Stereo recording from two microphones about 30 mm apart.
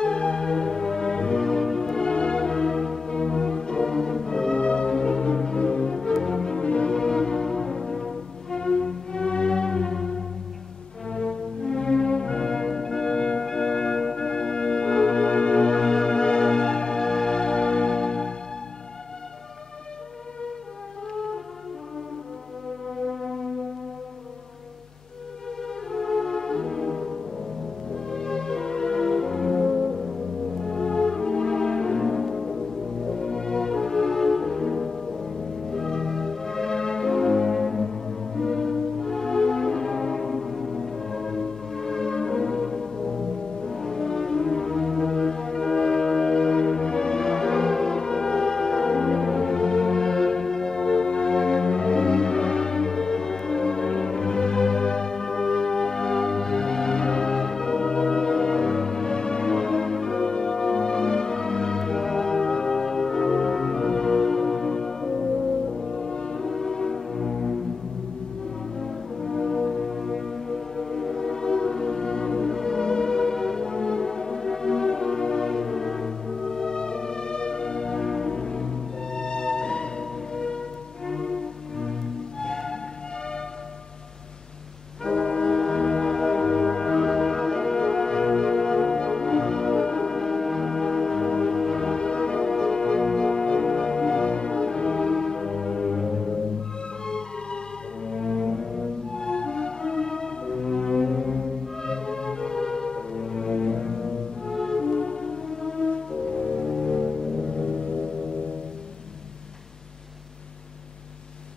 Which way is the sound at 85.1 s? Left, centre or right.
Left.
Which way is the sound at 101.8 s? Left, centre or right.
Left.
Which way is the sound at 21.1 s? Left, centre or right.
Centre.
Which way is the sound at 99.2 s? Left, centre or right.
Left.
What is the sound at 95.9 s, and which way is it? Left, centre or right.
Music, centre.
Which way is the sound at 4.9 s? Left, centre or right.
Left.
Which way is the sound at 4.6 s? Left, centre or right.
Left.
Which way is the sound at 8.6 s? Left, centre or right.
Left.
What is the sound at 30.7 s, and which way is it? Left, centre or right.
Music, left.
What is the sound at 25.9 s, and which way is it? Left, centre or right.
Music, centre.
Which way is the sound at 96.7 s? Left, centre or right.
Left.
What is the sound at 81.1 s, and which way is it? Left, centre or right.
Music, left.